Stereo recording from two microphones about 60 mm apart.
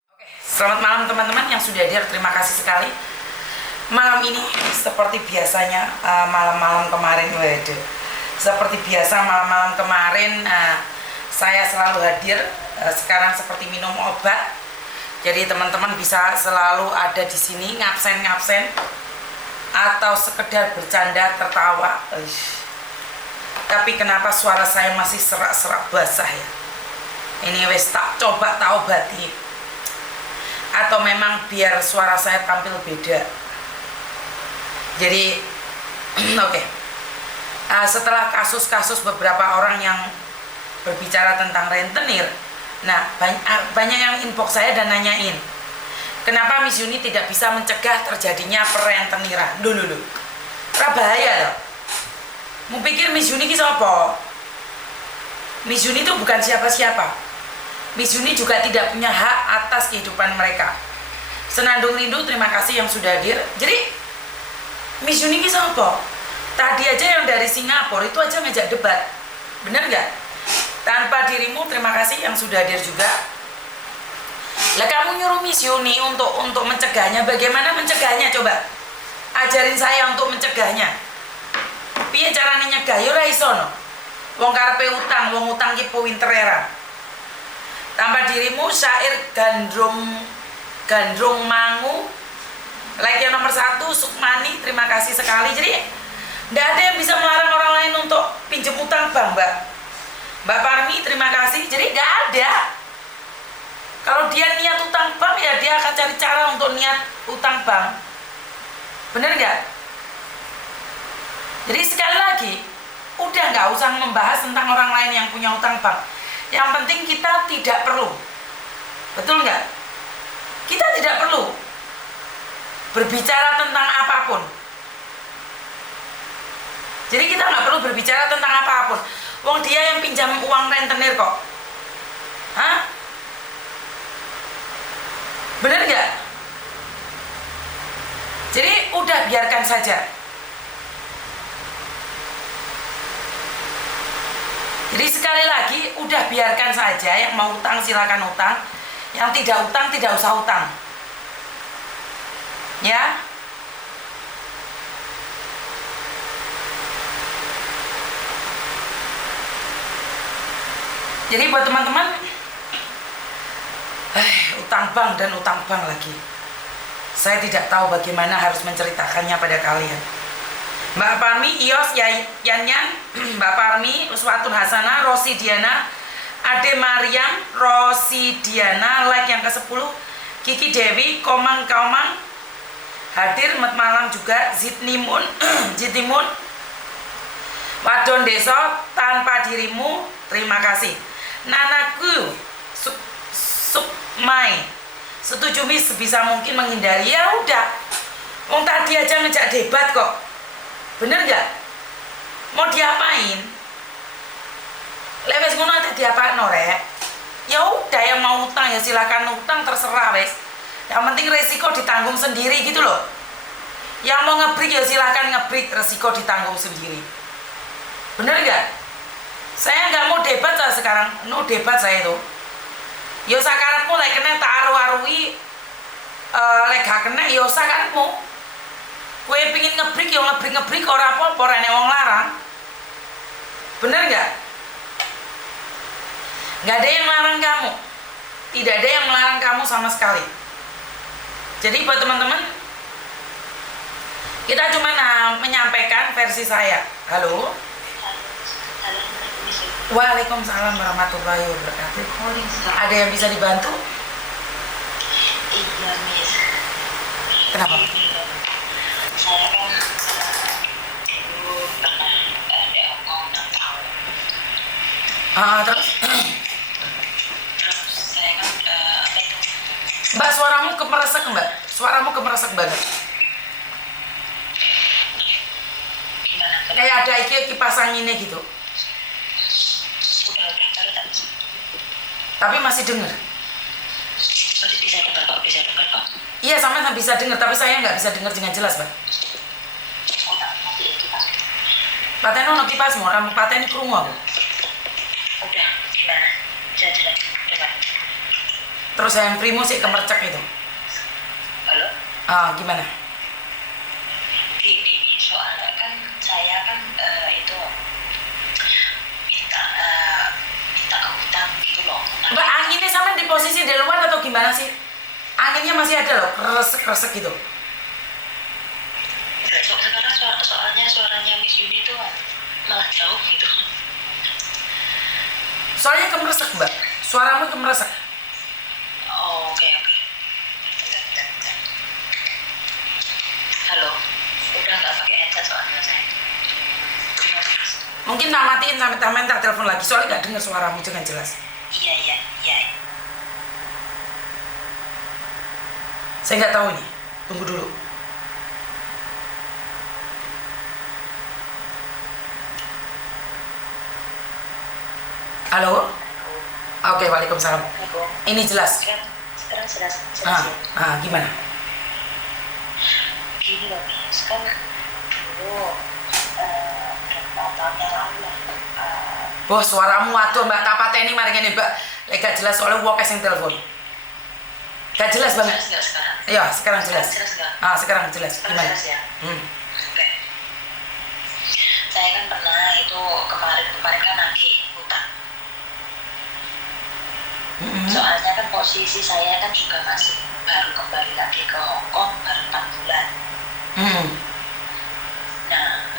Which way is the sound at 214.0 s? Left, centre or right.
Centre.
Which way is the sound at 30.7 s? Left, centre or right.
Centre.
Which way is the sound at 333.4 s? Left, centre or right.
Left.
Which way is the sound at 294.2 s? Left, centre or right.
Left.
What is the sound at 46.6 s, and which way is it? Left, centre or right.
A woman's voice, centre.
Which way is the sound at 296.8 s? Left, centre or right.
Left.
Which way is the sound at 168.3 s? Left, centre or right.
Centre.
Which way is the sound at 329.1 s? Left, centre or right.
Left.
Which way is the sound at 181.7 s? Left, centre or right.
Centre.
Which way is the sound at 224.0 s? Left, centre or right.
Centre.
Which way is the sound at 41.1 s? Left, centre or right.
Centre.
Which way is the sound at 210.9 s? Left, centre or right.
Centre.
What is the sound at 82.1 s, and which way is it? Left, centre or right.
A woman's voice, centre.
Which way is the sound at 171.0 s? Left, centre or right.
Centre.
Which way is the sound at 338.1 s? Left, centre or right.
Centre.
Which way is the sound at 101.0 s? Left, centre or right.
Centre.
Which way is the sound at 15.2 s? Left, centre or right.
Centre.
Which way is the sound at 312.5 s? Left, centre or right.
Centre.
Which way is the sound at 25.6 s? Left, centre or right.
Centre.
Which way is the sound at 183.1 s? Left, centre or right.
Centre.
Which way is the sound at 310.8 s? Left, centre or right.
Left.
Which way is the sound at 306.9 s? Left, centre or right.
Left.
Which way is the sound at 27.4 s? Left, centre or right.
Centre.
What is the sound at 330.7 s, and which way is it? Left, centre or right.
Music, left.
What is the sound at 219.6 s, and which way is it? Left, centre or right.
A woman's voice, centre.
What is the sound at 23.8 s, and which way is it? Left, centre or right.
A woman's voice, centre.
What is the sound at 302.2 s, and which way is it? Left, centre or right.
A woman's voice, centre.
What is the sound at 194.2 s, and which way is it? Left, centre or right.
A woman's voice, centre.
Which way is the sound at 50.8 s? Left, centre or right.
Centre.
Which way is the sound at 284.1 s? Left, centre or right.
Left.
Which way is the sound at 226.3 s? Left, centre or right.
Centre.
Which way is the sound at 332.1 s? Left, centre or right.
Left.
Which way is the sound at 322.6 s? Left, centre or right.
Left.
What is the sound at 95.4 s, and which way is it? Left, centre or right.
A woman's voice, centre.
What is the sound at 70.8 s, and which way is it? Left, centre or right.
A woman's voice, centre.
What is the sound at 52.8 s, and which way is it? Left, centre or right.
A woman's voice, centre.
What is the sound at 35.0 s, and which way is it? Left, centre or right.
A woman's voice, centre.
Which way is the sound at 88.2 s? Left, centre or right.
Centre.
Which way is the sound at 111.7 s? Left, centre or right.
Centre.